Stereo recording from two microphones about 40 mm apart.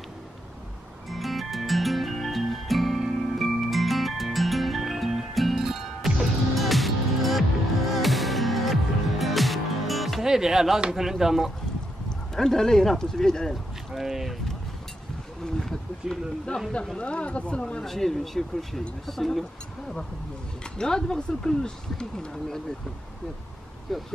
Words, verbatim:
مستحيل يعني لازم يكون عندها ماء. عندها ليه هناك بس بعيد علينا. اي. داخل داخل لا غسلهم انا. نشيل نشيل كل شيء بس انه. يا باخذ. يا بغسل كل السكاكين على البيت.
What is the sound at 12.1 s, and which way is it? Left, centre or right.
Speech, centre.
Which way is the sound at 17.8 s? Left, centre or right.
Centre.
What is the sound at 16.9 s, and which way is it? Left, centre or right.
Speech, left.